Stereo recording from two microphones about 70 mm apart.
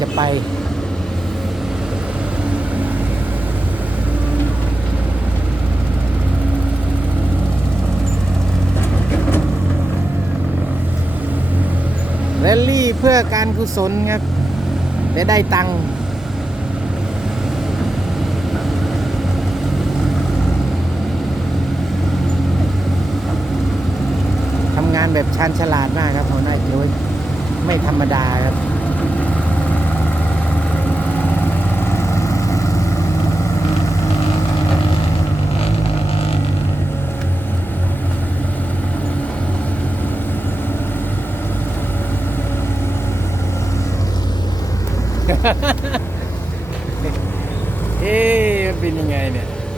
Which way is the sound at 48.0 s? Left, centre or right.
Right.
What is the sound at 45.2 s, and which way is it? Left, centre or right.
Vehicle, right.